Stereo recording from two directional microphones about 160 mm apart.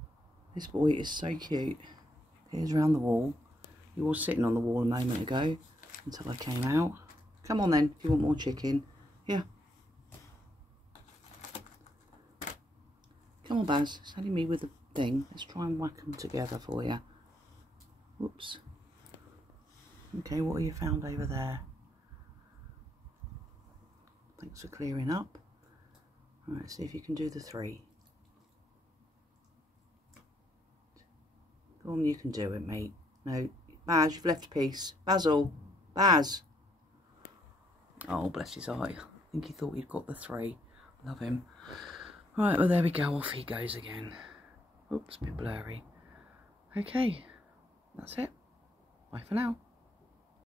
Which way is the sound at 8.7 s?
25° right (ahead or behind).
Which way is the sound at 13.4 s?
30° right (ahead or behind).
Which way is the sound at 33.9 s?
20° right (ahead or behind).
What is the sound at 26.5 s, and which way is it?
Speech, 20° right (ahead or behind).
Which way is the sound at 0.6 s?
30° right (ahead or behind).